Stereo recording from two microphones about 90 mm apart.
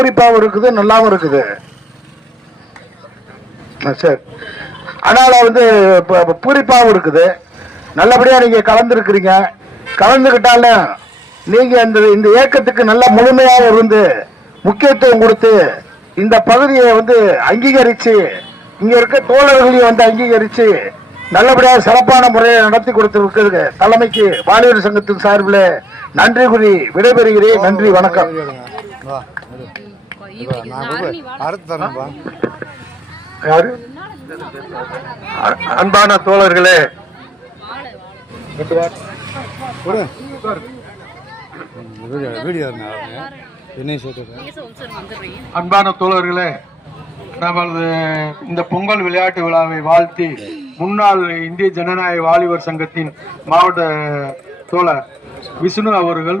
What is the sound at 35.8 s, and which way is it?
Speech, 30° right (ahead or behind).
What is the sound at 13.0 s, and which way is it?
A man's voice, 35° right (ahead or behind).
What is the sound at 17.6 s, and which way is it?
A man's voice, 35° right (ahead or behind).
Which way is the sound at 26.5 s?
35° right (ahead or behind).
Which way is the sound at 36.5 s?
10° right (ahead or behind).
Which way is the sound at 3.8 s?
25° right (ahead or behind).